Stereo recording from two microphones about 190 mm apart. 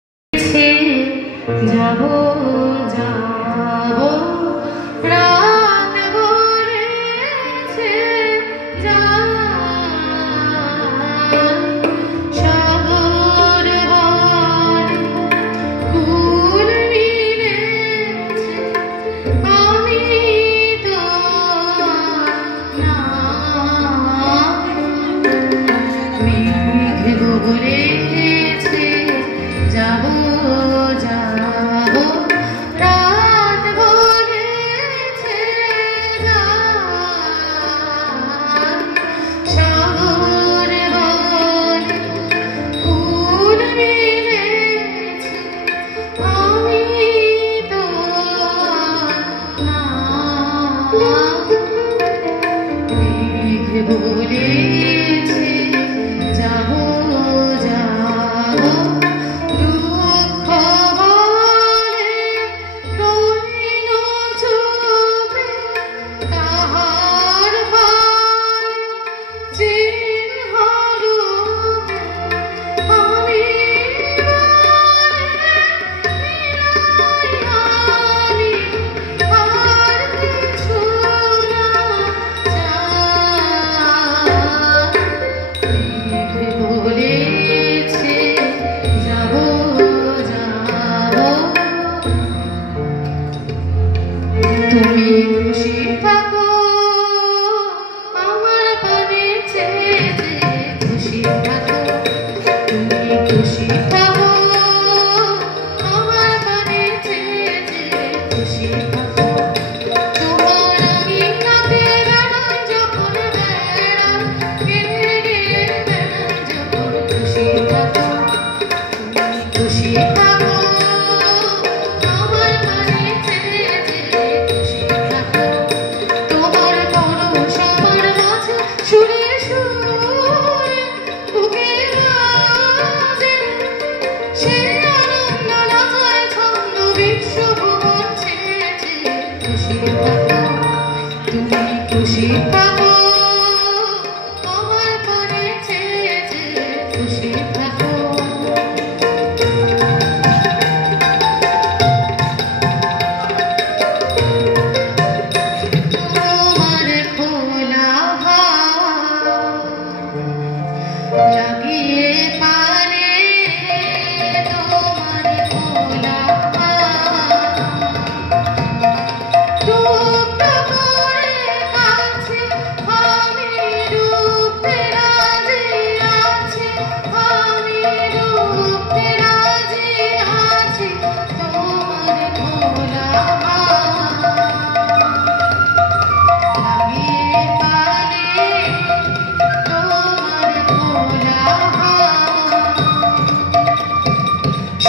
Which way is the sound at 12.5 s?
35° right (ahead or behind).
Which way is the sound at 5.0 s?
60° right (ahead or behind).